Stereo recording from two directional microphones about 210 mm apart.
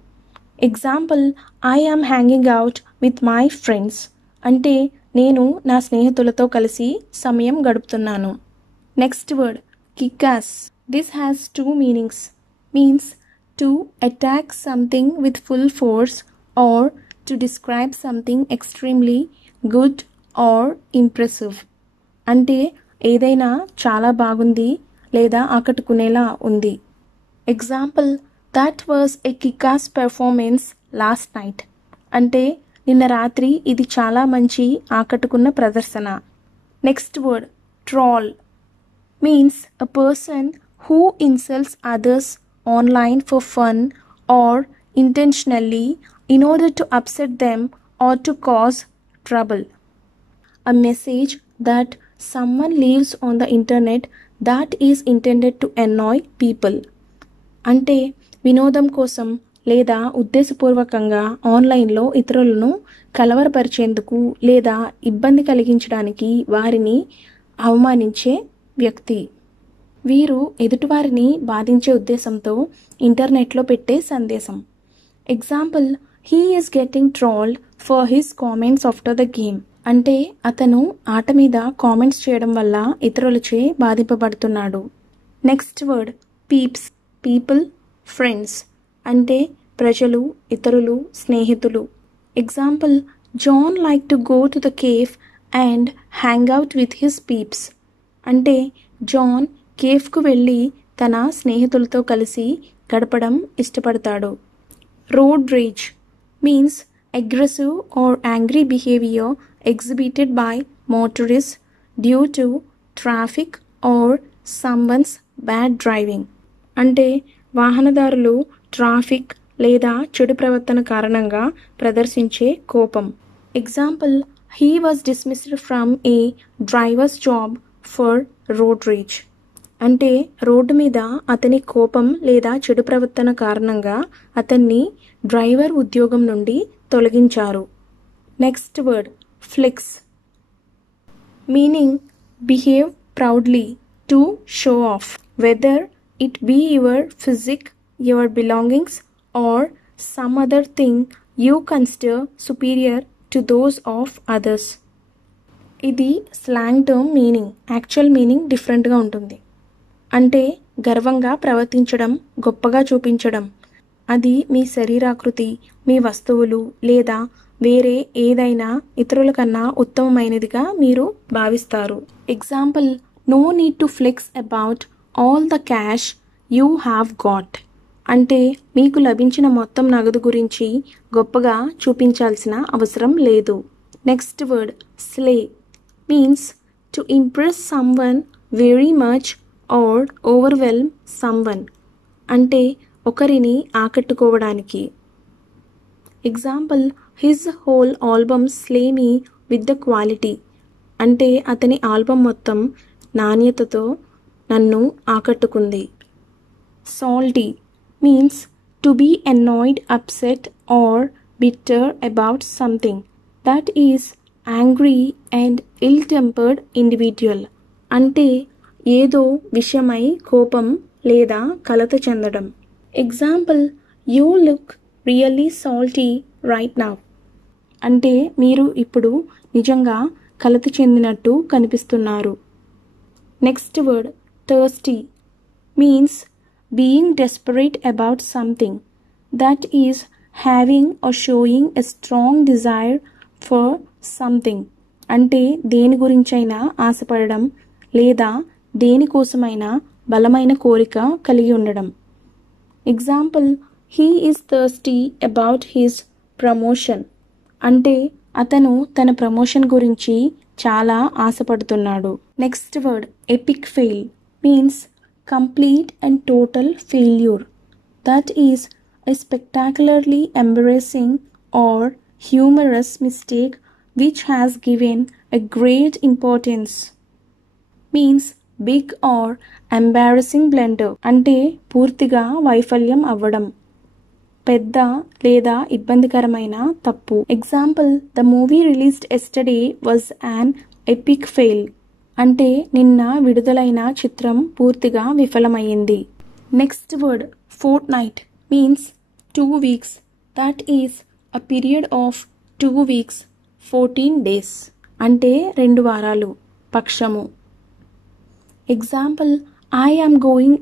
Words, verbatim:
Example, I am hanging out with my friends అంటే నేను నా స్నేహితులతో కలిసి సమయం గడుపుతున్నాను. Next word kick-as. This has two meanings. Means to attack something with full force are to describe something extremely good or impressive. అంటే ఏదైనా చాలా బాగుంది లేదా ఆకట్టుకునేలా ఉంది. Example, that was a kick-as performance last night అంటే నిన్న రాత్రి ఇది చాలా మంచి ఆకట్టుకున్న ప్రదర్శన. Next word troll. Means a person who insults others online for fun are intentionally in order to upset them or to cause trouble. A message that someone leaves on the internet that is intended to annoy people. అంటే వినోదం కోసం లేదా ఉద్దేశపూర్వకంగా ఆన్లైన్లో ఇతరులను కలవరపరిచేందుకు లేదా ఇబ్బంది కలిగించడానికి వారిని అవమానించే వ్యక్తి. వీరు ఎదుటివారిని బాధించే ఉద్దేశంతో ఇంటర్నెట్లో పెట్టే సందేశం. Example, he is getting trolled for his comments after the game అంటే అతను ఆట మీద కామెంట్స్ చేయడం వల్ల ఇతరులచే బాధింపబడుతున్నాడు. Next word peeps. People, friends అంటే ప్రజలు, ఇతరులు, స్నేహితులు. Example, John like to go to the cafe and hang out with his peeps అంటే జాన్ కేఫ్కు వెళ్ళి తన స్నేహితులతో కలిసి గడపడం ఇష్టపడతాడు. Road rage means aggressive or angry behavior exhibited by motorists due to traffic or someone's bad driving. అంటే వాహనదారులు traffic లేదా చెడు ప్రవర్తన కారణంగా ప్రదర్శించే కోపం. Example, he was dismissed from a driver's job for road rage అంటే రోడ్డు మీద అతని కోపం లేదా చెడు ప్రవర్తన కారణంగా అతన్ని డ్రైవర్ ఉద్యోగం నుండి తొలగించారు. Next word flex. Meaning behave proudly to show off, whether it be your physique, your belongings are some other thing you consider superior to those of others. ఇది slang term meaning, actual meaning డిఫరెంట్గా ఉంటుంది. అంటే గర్వంగా ప్రవర్తించడం, గొప్పగా చూపించడం. అది మీ శరీరాకృతి, మీ వస్తువులు లేదా వేరే ఏదైనా ఇతరుల కన్నా ఉత్తమమైనదిగా మీరు భావిస్తారు. Example, no need to flex about all the cash you have got. అంటే మీకు లభించిన మొత్తం నగదు గురించి గొప్పగా చూపించాల్సిన అవసరం లేదు. Next word slay means to impress someone very much are overwhelm someone. అంటే ఒకరిని ఆకట్టుకోవడానికి. Example, his whole album slay me with the quality. అంటే అతని ఆల్బమ్ మొత్తం నాణ్యతతో నన్ను ఆకట్టుకుంది. Salty means to be annoyed, upset or bitter about something. That is angry and ill-tempered individual. అంటే ఏదో విషయమై కోపం లేదా కలత చెందడం. Example, you look really salty right now. అంటే మీరు ఇప్పుడు నిజంగా కలత చెందినట్టు కనిపిస్తున్నారు. Next word thirsty means being desperate about something. That is having or showing a strong desire for something. అంటే దేని గురించైనా ఆశపడడం లేదా దేనికోసమైనా బలమైన కోరిక కలిగి ఉండడం. Example, he is thirsty about his promotion. అంటే అతను తన ప్రమోషన్ గురించి చాలా ఆశపడుతున్నాడు. Next word epic fail means complete and total failure. That is a spectacularly embarrassing or humorous mistake which has given a great importance. Means big or embarrassing blunder. అంటే పూర్తిగా వైఫల్యం అవ్వడం, పెద్ద లేదా ఇబ్బందికరమైన తప్పు. Example, the movie released yesterday was an epic fail. అంటే నిన్న విడుదలైన చిత్రం పూర్తిగా విఫలమైంది. Next word fort night means two weeks. That is a period of two weeks fourteen days. అంటే రెండు వారాలు, పక్షము. Example, I am going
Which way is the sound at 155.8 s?
5° left (ahead or behind).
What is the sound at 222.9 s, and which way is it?
Speech, 5° left (ahead or behind).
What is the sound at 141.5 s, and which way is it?
Speech, 5° left (ahead or behind).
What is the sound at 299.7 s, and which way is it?
A woman's voice, 25° right (ahead or behind).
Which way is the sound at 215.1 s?
10° right (ahead or behind).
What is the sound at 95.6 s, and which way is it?
A woman's voice, 10° right (ahead or behind).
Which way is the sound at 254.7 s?
Centre (ahead or behind).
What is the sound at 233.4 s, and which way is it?
A woman's voice, 30° right (ahead or behind).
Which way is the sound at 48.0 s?
Centre (ahead or behind).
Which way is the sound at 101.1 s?
5° right (ahead or behind).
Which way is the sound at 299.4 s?
35° right (ahead or behind).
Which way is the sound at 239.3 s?
5° right (ahead or behind).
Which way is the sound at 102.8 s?
Centre (ahead or behind).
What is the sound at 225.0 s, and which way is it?
Speech, 30° right (ahead or behind).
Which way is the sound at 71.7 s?
5° right (ahead or behind).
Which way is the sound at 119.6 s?
5° left (ahead or behind).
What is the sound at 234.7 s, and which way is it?
Speech, 5° right (ahead or behind).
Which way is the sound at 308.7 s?
15° right (ahead or behind).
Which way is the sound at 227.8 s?
5° right (ahead or behind).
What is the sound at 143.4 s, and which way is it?
Speech, centre (ahead or behind).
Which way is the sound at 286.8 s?
10° right (ahead or behind).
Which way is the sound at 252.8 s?
10° right (ahead or behind).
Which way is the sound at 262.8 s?
10° right (ahead or behind).